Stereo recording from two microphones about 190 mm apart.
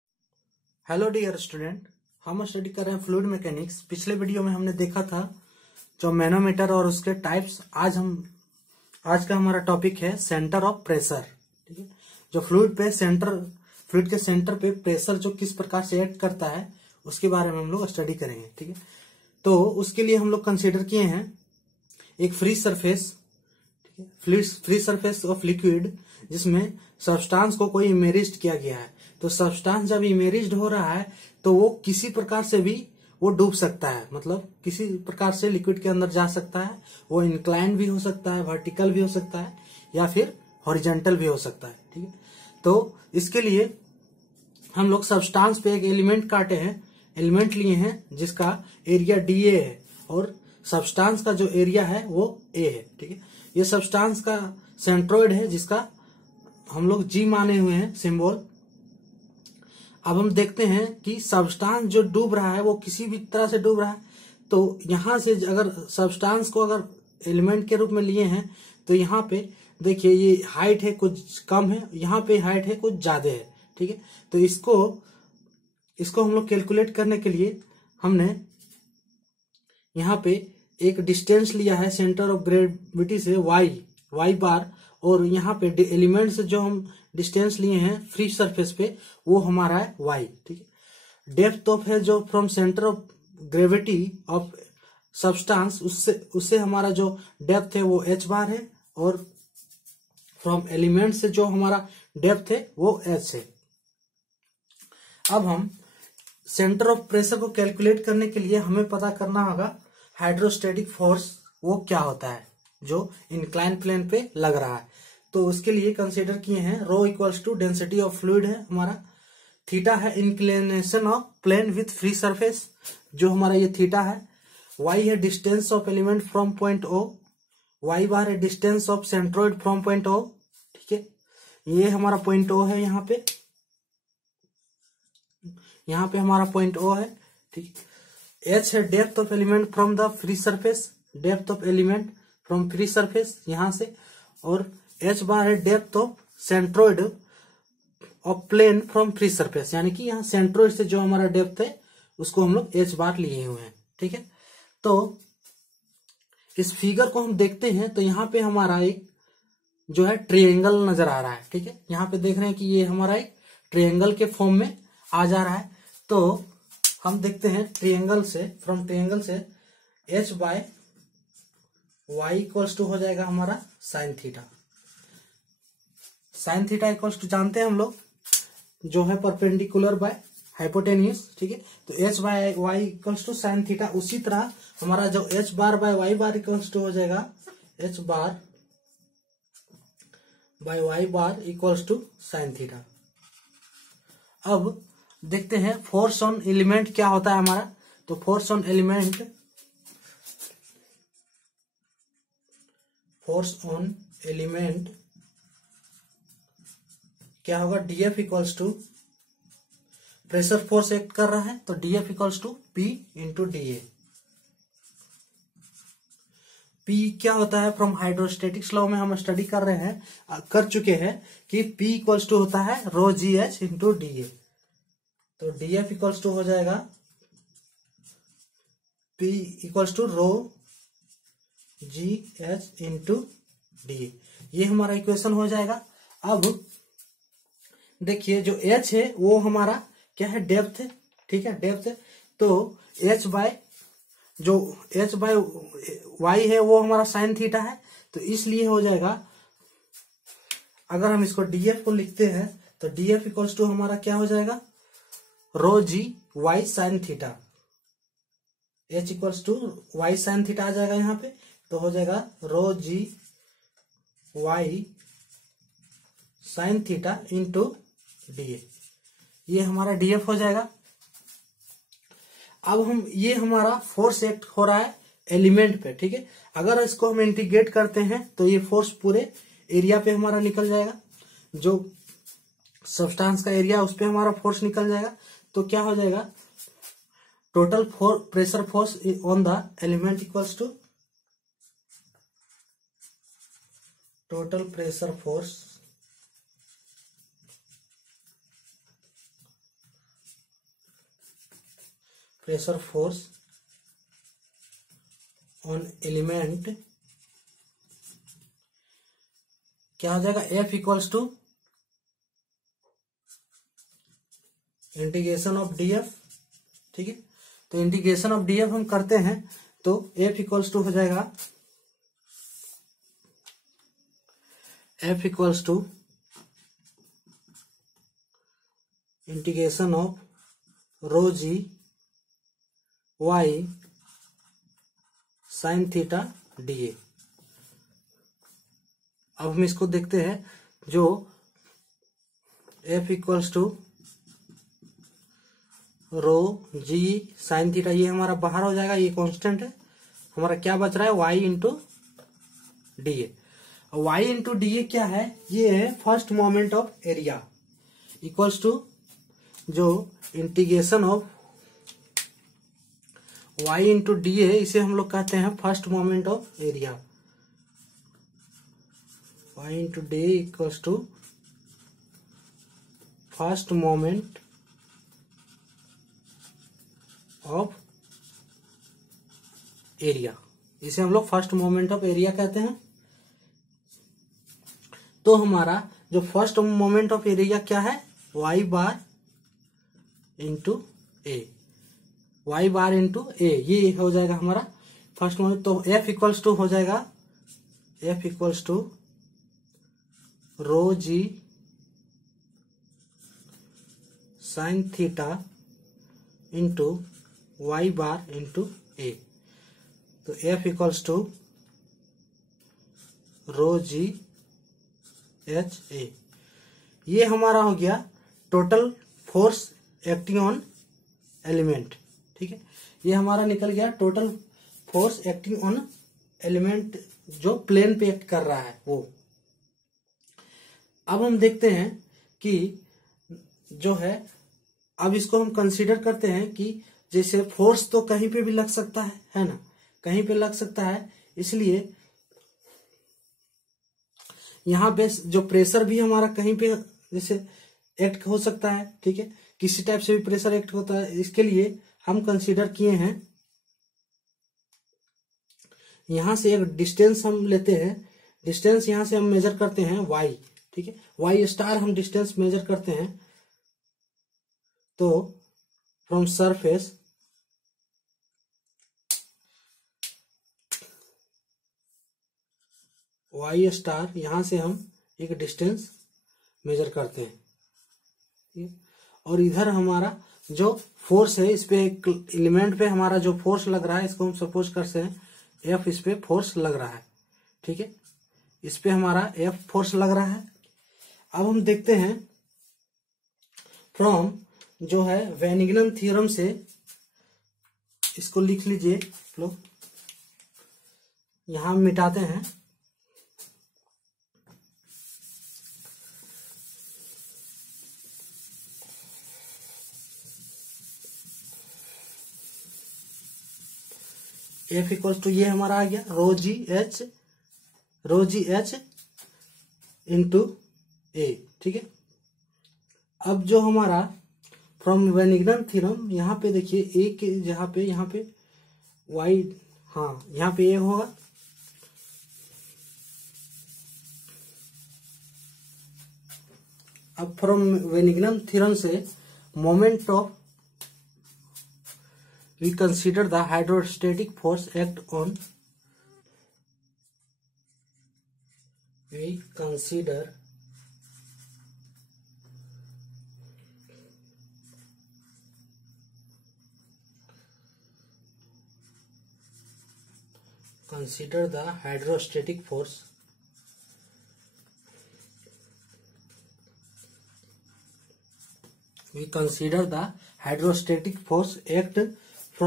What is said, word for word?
Hello dear student, हम study कर रहे हैं फ्लूइड मैकेनिक्स। पिछले वीडियो में हमने देखा था जो मैनोमीटर और उसके टाइप्स। आज हम आज का हमारा टॉपिक है सेंटर ऑफ प्रेशर। ठीक है, जो फ्लूइड पे सेंटर फ्लूइड के सेंटर पे प्रेशर जो किस प्रकार से एक्ट करता है उसके बारे में हम लोग स्टडी करेंगे। ठीक है, तो उसके लिए हम लोग कंसीडर किए हैं एक फ्री सरफेस, ठीक है, फ्री सरफेस ऑफ लिक्विड जिसमें सब्सटेंस को कोई इमेरिज्ड किया गया है। तो सब्सटेंस जब इमेरिज्ड हो रहा है तो वो किसी प्रकार से भी वो डूब सकता है, मतलब किसी प्रकार से लिक्विड के अंदर जा सकता है। वो इंक्लाइन भी हो सकता है, वर्टिकल भी हो सकता है, या फिर हॉरिजॉन्टल भी हो सकता है। ठीक है, तो इसके लिए हम लोग सब्सटेंस पे एक एलिमेंट काटे हैं, एलिमेंट लिए हैं जिसका एरिया डी ए है और सब्सटेंस का जो एरिया है वो ए है। ठीक है, ये सब्सटेंस का सेंट्रोइड है जिसका हम लोग जी माने हुए हैं सिंबल। अब हम देखते हैं कि सब्सटेंस जो डूब रहा है वो किसी भी तरह से डूब रहा है। तो यहां से अगर सब्सटेंस को अगर एलिमेंट के रूप में लिए हैं तो यहाँ पे देखिए ये हाइट है कुछ कम है, यहाँ पे हाइट है कुछ ज्यादा है। ठीक है, तो इसको इसको हम लोग कैलकुलेट करने के लिए हमने यहाँ पे एक डिस्टेंस लिया है सेंटर ऑफ ग्रेविटी से वाई वाई बार, और यहाँ पे एलिमेंट से जो हम डिस्टेंस लिए हैं फ्री सरफेस पे वो हमारा है वाई। ठीक है, डेप्थ ऑफ है जो from centre of gravity of substance उससे उससे हमारा जो डेप्थ है वो एच बार है, और फ्रॉम एलिमेंट से जो हमारा डेप्थ है वो एच है। अब हम सेंटर ऑफ प्रेशर को कैलकुलेट करने के लिए हमें पता करना होगा हाइड्रोस्टैटिक फोर्स वो क्या होता है जो इंक्लाइन प्लेन पे लग रहा है। तो उसके लिए कंसीडर किए हैं रो equals to density of fluid है हमारा, थीटा है inclination of plane with free surface जो हमारा ये थीटा है, वाई है distance of element from point O, Y बार है distance of centroid from point ओ। ठीक है, ये हमारा पॉइंट ओ है, यहाँ पे यहाँ पे हमारा पॉइंट ओ है। ठीक है, एच है depth of element from the free surface, depth of element from free surface यहां से, और एच बार है depth of centroid of plane from free surface, यानी कि यहाँ सेंट्रोइड से जो हमारा डेप्थ है उसको हम लोग एच बार लिए हुए हैं। ठीक है, तो इस फिगर को हम देखते हैं तो यहाँ पे हमारा एक जो है ट्रायंगल नजर आ रहा है। ठीक है, यहाँ पे देख रहे हैं कि ये हमारा एक ट्रायंगल के फॉर्म में आ जा रहा है। तो हम देखते हैं ट्रायंगल से, फ्रॉम ट्रायंगल से H bye Y equals to हो जाएगा हमारा sine theta. Sine theta equals to जानते हैं हम लोग जो है परपेंडिकुलर बाय हाइपोटेन्यूज। ठीक है, तो H bye Y equals to sine theta. उसी तरह हमारा जो H bar bye Y bar equals to हो जाएगा H bar bye Y bar equals to sine theta. अब देखते हैं फोर्स ऑन एलिमेंट क्या होता है हमारा। तो force on element force on element क्या होगा, DF equals to pressure force act कर रहा है तो DF equals to P into D A. P क्या होता है, फ्रॉम हाइड्रोस्टैटिक्स लॉ में हम स्टडी कर रहे हैं कर चुके हैं कि पी इक्वल्स टू होता है रो जी एच इंटू डी ए। तो डीएफ इक्वल्स टू हो जाएगा P equals to row ji H into D A, ये हमारा इक्वेशन हो जाएगा। अब देखिए जो एच है वो हमारा क्या है, डेप्थ है। ठीक है, डेप्थ है, तो एच बाय जो एच बाय वाई है वो हमारा साइन थीटा है, तो इसलिए हो जाएगा अगर हम इसको डीएफ को लिखते हैं तो डीएफ इक्वल्स टू हमारा क्या हो जाएगा, रो जी Y sine theta. H equals to Y sine theta आ जाएगा यहाँ पे, तो हो जाएगा रो जी Y sine theta into D A, ये हमारा डीएफ हो जाएगा। अब हम ये हमारा फोर्स एक्ट हो रहा है एलिमेंट पे। ठीक है, अगर इसको हम इंटीग्रेट करते हैं तो ये फोर्स पूरे एरिया पे हमारा निकल जाएगा, जो सब्सटेंस का एरिया उस पे हमारा फोर्स निकल जाएगा। तो क्या हो जाएगा, total four pressure force on the element equals to total pressure force pressure force on element क्या हो जाएगा, F equals to integration of D F. ठीक है, तो इंटीग्रेशन ऑफ डी एफ हम करते हैं तो F इक्वल्स टू हो जाएगा F equals to integration of row ji Y sine theta D A. अब हम इसको देखते हैं, जो F equals to row ji sine theta, ये हमारा बाहर हो जाएगा, ये कांस्टेंट है। हमारा क्या बच रहा है, y into D A. y into D A क्या है, ये है first moment of area equals to जो integration of y into D A, इसे हम लोग कहते हैं first moment of area. y into D A equals to first moment of area, इसे हम लोग फर्स्ट मोमेंट ऑफ एरिया कहते हैं। तो हमारा जो फर्स्ट मोमेंट ऑफ एरिया क्या है, y बार इंटू ए, वाई बार इंटू ए, ये हो जाएगा हमारा फर्स्ट मोमेंट। तो F इक्वल्स टू हो जाएगा F equals to row ji sine theta into Y bar into ए। तो F equals to row ji H A, ये हमारा हो गया total force acting on element. ठीक है, ये हमारा निकल गया total force acting on element, जो प्लेन पे एक्ट कर रहा है वो। अब हम देखते हैं कि जो है, अब इसको हम कंसीडर करते हैं कि जैसे फोर्स तो कहीं पे भी लग सकता है, है ना, कहीं पे लग सकता है, इसलिए यहाँ पे जो प्रेशर भी हमारा कहीं पे जैसे एक्ट हो सकता है। ठीक है, किसी टाइप से भी प्रेशर एक्ट होता है, इसके लिए हम कंसीडर किए हैं, यहां से एक डिस्टेंस हम लेते हैं, डिस्टेंस यहां से हम मेजर करते हैं y। ठीक है, y स्टार हम डिस्टेंस मेजर करते हैं, तो फ्रॉम सरफेस y स्टार, यहां से हम एक डिस्टेंस मेजर करते हैं। और इधर हमारा जो फोर्स है, इस पे एक एलिमेंट पे हमारा जो फोर्स लग रहा है, इसको हम सपोज करते हैं F, इस पे फोर्स लग रहा है। ठीक है, इस पे हमारा F फोर्स लग रहा है। अब हम देखते हैं फ्रॉम जो है वेनिगन थ्योरम से, इसको लिख लीजिए लोग, यहां मिटाते हैं। F इक्वल्स टू ये हमारा आ गया रो जी एच रो जी एच इंटू ए। ठीक है, अब जो हमारा फ्रॉम वेनिगन थ्योरम, यहाँ पे देखिए ए के जहाँ पे यहाँ पे वाई, हाँ यहाँ पे ए होगा, अब फ्रॉम वेनिगन थ्योरम से moment of we consider the hydrostatic force act on we consider consider the hydrostatic force we consider the hydrostatic force act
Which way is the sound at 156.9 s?
25° left (ahead or behind).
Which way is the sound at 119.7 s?
40° right (ahead or behind).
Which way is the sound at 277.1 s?
10° left (ahead or behind).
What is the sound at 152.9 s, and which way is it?
Speech, 10° left (ahead or behind).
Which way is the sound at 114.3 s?
15° right (ahead or behind).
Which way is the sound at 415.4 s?
Centre (ahead or behind).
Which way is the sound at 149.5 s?
10° left (ahead or behind).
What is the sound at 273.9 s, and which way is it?
Speech, 15° left (ahead or behind).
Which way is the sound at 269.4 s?
25° right (ahead or behind).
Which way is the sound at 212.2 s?
Centre (ahead or behind).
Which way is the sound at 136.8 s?
10° right (ahead or behind).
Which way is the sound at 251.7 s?
35° right (ahead or behind).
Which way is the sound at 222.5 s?
10° left (ahead or behind).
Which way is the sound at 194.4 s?
30° right (ahead or behind).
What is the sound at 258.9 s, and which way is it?
Speech, 30° right (ahead or behind).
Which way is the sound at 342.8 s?
10° right (ahead or behind).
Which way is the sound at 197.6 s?
20° left (ahead or behind).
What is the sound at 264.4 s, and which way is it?
Speech, 30° right (ahead or behind).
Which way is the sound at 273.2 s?
45° left (ahead or behind).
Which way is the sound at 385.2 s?
30° left (ahead or behind).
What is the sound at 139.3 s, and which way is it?
Speech, 10° right (ahead or behind).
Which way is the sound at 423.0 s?
20° left (ahead or behind).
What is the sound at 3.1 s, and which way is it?
Speech, 20° left (ahead or behind).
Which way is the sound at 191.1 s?
40° right (ahead or behind).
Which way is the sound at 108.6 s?
25° right (ahead or behind).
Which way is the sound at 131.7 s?
5° left (ahead or behind).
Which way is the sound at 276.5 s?
35° left (ahead or behind).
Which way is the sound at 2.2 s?
30° left (ahead or behind).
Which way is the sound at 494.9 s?
45° left (ahead or behind).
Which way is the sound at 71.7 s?
30° left (ahead or behind).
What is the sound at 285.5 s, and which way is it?
Speech, 30° left (ahead or behind).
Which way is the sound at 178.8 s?
35° left (ahead or behind).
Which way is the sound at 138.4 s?
25° right (ahead or behind).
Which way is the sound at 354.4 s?
25° left (ahead or behind).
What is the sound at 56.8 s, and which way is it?
Speech, 40° left (ahead or behind).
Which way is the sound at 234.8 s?
25° right (ahead or behind).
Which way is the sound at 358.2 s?
30° left (ahead or behind).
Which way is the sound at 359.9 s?
10° right (ahead or behind).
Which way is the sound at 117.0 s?
40° right (ahead or behind).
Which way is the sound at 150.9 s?
25° left (ahead or behind).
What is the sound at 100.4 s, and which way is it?
Speech, 40° left (ahead or behind).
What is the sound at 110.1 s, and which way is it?
Speech, 40° right (ahead or behind).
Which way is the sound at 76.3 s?
35° left (ahead or behind).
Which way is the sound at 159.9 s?
30° left (ahead or behind).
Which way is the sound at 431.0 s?
40° left (ahead or behind).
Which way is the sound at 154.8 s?
20° left (ahead or behind).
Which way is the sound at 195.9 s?
5° left (ahead or behind).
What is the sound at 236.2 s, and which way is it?
Speech, 20° left (ahead or behind).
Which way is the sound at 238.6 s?
40° left (ahead or behind).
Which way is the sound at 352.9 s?
10° right (ahead or behind).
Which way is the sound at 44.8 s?
30° left (ahead or behind).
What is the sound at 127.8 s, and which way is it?
Speech, 25° right (ahead or behind).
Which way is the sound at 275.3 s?
45° left (ahead or behind).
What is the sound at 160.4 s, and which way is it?
Speech, 20° left (ahead or behind).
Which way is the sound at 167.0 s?
25° right (ahead or behind).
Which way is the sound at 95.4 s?
30° left (ahead or behind).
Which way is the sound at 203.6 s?
50° right (ahead or behind).